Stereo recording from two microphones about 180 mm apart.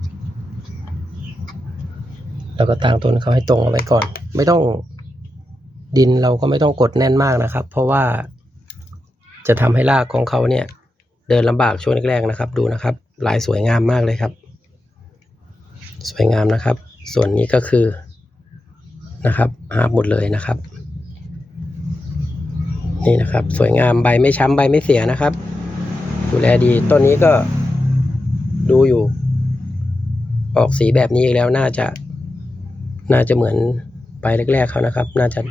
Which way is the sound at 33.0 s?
10° left (ahead or behind).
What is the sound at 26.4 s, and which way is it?
Speech, 10° left (ahead or behind).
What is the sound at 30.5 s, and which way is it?
Speech, 5° left (ahead or behind).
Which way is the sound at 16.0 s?
Centre (ahead or behind).